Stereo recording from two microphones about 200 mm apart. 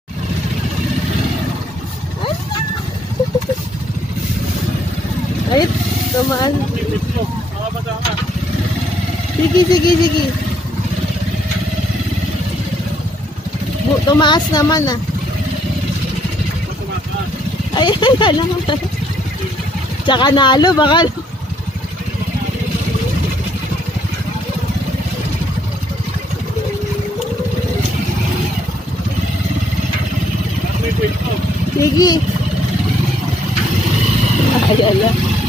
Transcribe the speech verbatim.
Ay, tamaan. Sige, sige, sige. Tumaas naman ah. Ay, ay, alam mo. Tsaka nalo, baka. Sige. Ay, ala.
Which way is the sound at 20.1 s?
20° left (ahead or behind).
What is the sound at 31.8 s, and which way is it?
Speech, 20° left (ahead or behind).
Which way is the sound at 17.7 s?
25° left (ahead or behind).